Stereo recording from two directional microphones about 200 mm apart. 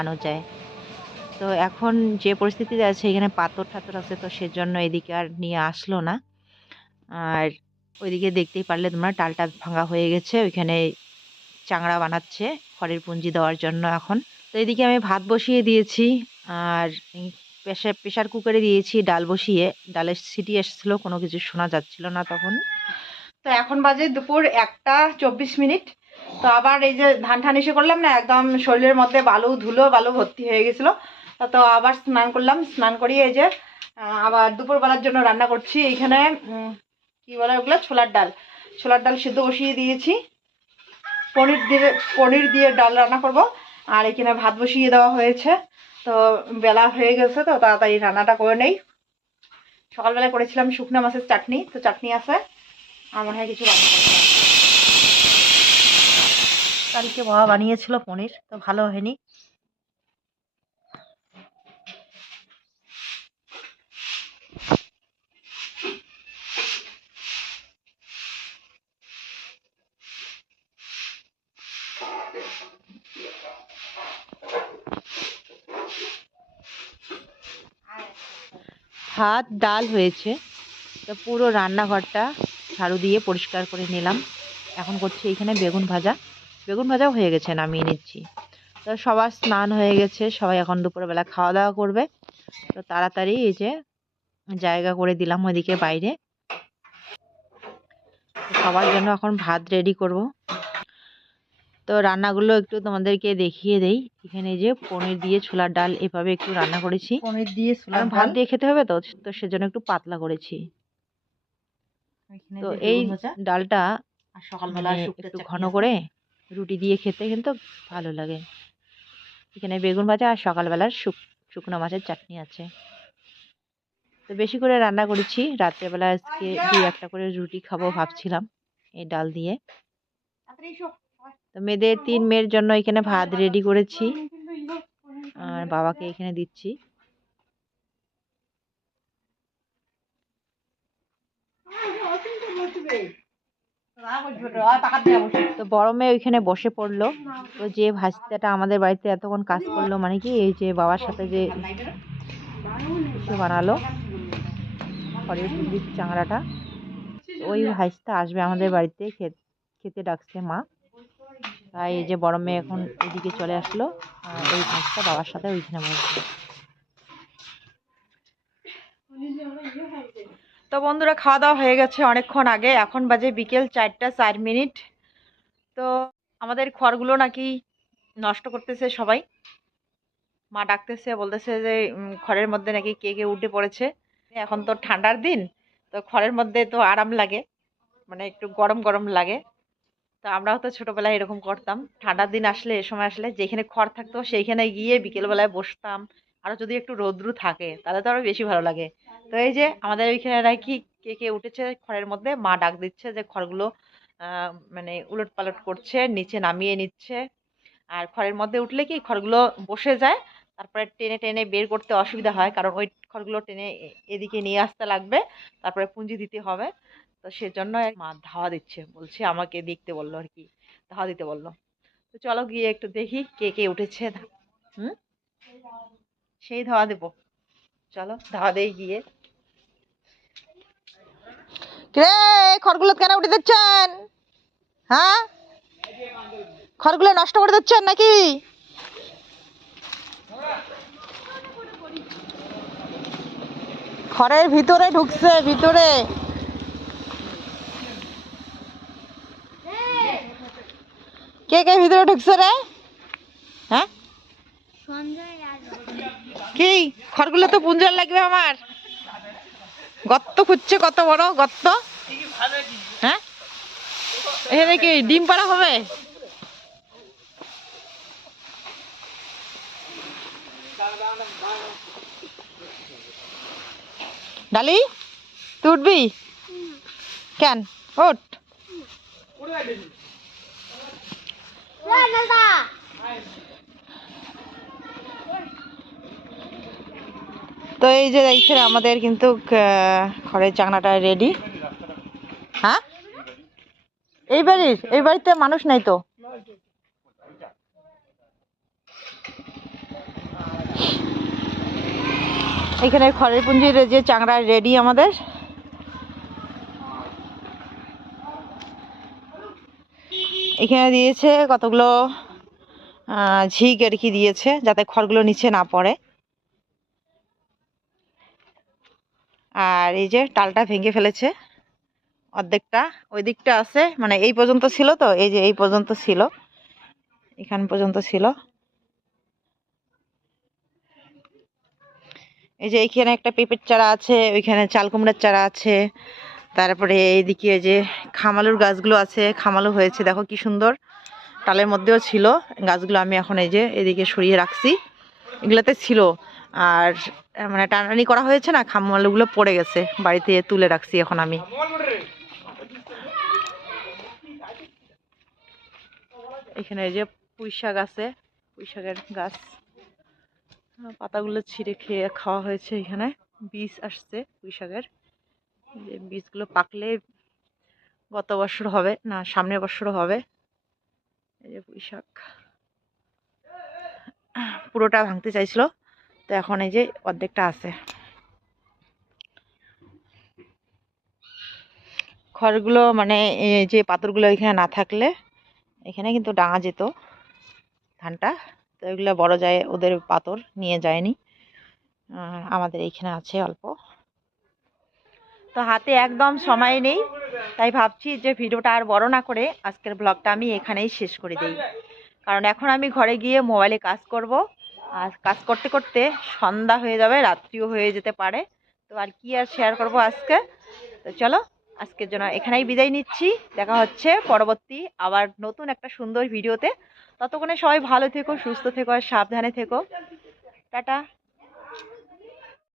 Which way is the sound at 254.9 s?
60° left (ahead or behind).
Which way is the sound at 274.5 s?
Centre (ahead or behind).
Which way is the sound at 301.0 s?
60° left (ahead or behind).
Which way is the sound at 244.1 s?
10° left (ahead or behind).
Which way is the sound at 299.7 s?
55° left (ahead or behind).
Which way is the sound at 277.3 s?
Centre (ahead or behind).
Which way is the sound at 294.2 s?
10° left (ahead or behind).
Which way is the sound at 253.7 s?
Centre (ahead or behind).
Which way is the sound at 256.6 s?
Centre (ahead or behind).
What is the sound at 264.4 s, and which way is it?
Speech, centre (ahead or behind).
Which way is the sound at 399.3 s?
5° left (ahead or behind).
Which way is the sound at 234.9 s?
Centre (ahead or behind).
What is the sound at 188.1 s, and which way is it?
A woman's voice, centre (ahead or behind).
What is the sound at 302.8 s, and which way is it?
Speech, 10° right (ahead or behind).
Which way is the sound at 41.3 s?
10° right (ahead or behind).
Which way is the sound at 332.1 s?
Centre (ahead or behind).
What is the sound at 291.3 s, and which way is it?
Vehicle, 60° left (ahead or behind).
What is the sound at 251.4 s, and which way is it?
Speech, 5° left (ahead or behind).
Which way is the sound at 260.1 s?
Centre (ahead or behind).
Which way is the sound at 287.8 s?
5° right (ahead or behind).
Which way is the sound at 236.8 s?
Centre (ahead or behind).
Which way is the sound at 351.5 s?
25° left (ahead or behind).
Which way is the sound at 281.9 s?
15° left (ahead or behind).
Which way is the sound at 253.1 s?
10° left (ahead or behind).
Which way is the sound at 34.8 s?
10° right (ahead or behind).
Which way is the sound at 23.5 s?
Centre (ahead or behind).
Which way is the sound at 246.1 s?
35° right (ahead or behind).